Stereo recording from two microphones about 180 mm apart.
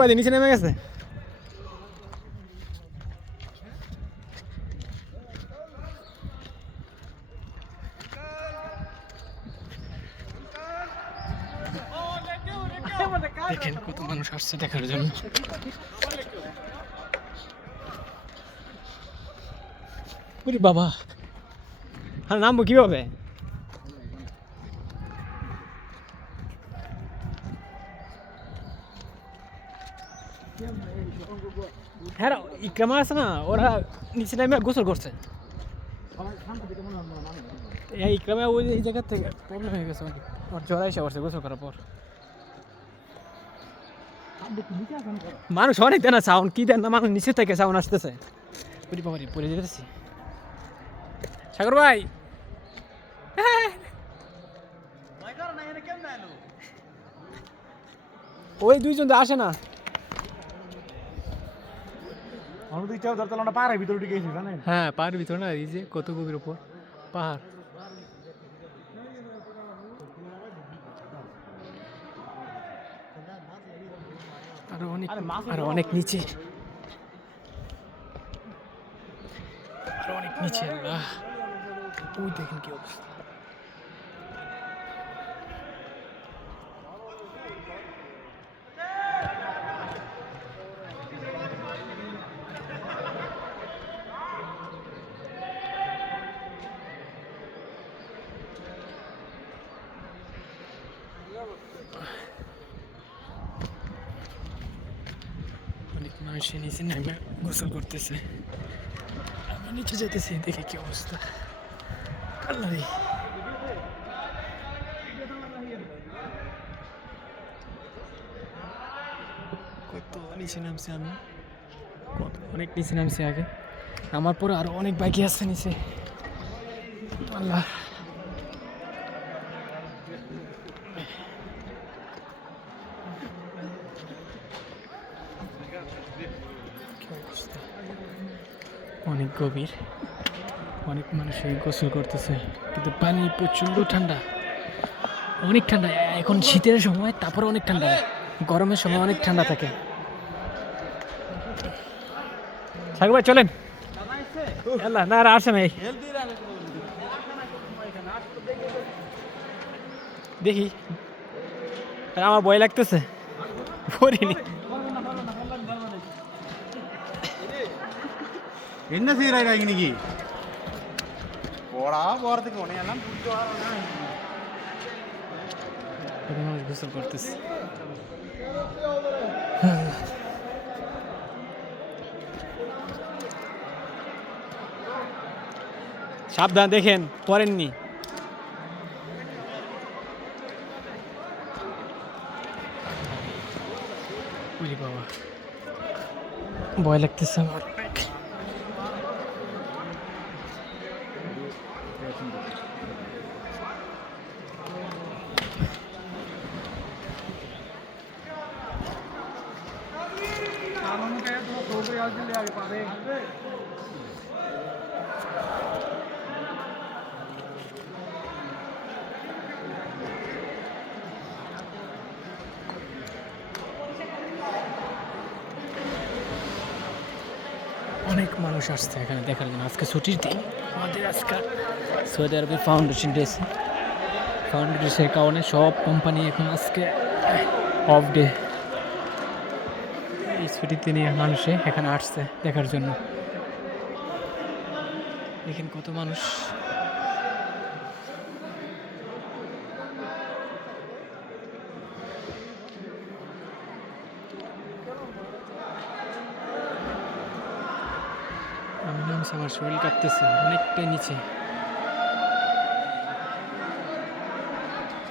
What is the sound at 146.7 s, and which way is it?
Speech, 15° left (ahead or behind).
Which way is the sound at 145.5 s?
35° left (ahead or behind).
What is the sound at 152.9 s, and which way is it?
A man's voice, 15° right (ahead or behind).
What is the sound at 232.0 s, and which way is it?
Speech, 25° left (ahead or behind).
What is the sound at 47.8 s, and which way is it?
Speech, 15° right (ahead or behind).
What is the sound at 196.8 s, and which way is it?
Speech, 5° left (ahead or behind).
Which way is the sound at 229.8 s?
35° left (ahead or behind).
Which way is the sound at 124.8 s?
5° left (ahead or behind).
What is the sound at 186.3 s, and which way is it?
A man's voice, 5° right (ahead or behind).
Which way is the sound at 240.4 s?
10° right (ahead or behind).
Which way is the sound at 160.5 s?
5° right (ahead or behind).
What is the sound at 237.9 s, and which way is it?
Speech, 20° left (ahead or behind).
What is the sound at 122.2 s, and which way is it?
Speech, 30° left (ahead or behind).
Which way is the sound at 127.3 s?
20° right (ahead or behind).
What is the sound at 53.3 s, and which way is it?
Speech, centre (ahead or behind).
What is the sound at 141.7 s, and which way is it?
Speech, 35° left (ahead or behind).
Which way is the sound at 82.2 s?
10° right (ahead or behind).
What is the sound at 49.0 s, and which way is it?
A man's voice, 5° right (ahead or behind).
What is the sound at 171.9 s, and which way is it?
A man's voice, centre (ahead or behind).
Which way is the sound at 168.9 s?
15° right (ahead or behind).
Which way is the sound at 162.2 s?
10° right (ahead or behind).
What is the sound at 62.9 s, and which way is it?
A man's voice, 5° left (ahead or behind).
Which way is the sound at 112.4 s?
15° left (ahead or behind).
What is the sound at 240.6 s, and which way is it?
Speech, 5° left (ahead or behind).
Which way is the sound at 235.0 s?
30° left (ahead or behind).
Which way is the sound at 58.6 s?
20° right (ahead or behind).